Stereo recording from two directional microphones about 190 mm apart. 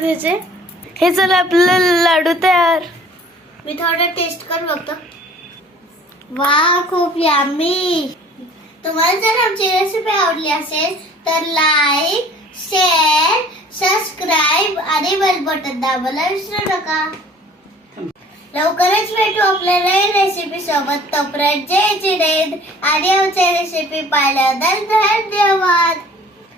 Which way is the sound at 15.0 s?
Centre (ahead or behind).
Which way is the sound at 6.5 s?
25° left (ahead or behind).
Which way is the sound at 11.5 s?
25° left (ahead or behind).